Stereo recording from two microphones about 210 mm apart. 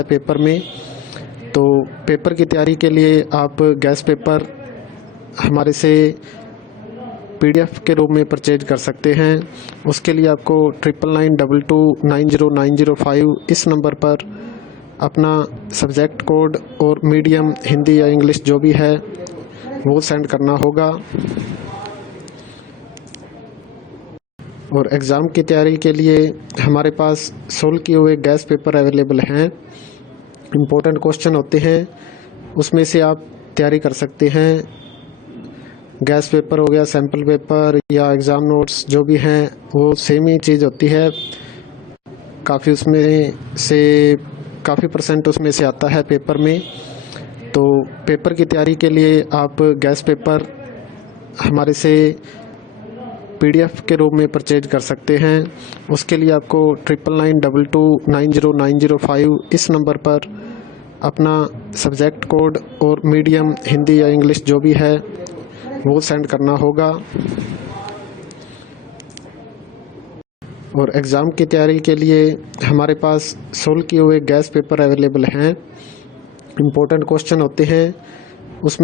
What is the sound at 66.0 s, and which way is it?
A man's voice, 50° left (ahead or behind).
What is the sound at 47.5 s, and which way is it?
A man's voice, 50° left (ahead or behind).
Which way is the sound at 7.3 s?
50° left (ahead or behind).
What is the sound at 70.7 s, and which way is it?
A man's voice, 50° left (ahead or behind).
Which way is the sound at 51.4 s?
50° left (ahead or behind).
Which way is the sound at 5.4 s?
50° left (ahead or behind).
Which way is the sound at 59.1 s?
50° left (ahead or behind).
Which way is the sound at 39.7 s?
45° left (ahead or behind).